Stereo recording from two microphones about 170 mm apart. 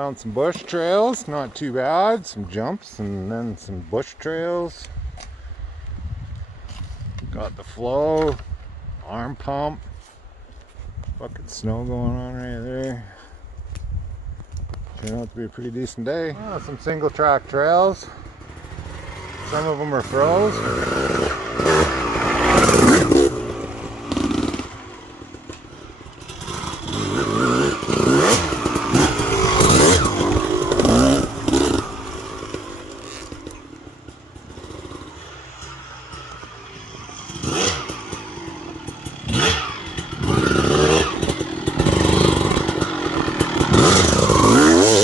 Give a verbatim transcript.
Found some bush trails, not too bad. Some jumps and then some bush trails. Got the flow, arm pump. Fucking snow going on right there. Turned out to be a pretty decent day. Oh, some single track trails. Some of them are froze.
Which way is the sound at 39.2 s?
10° left (ahead or behind).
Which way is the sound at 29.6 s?
35° left (ahead or behind).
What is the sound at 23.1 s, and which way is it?
Vehicle, 15° left (ahead or behind).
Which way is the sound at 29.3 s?
20° left (ahead or behind).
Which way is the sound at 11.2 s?
10° left (ahead or behind).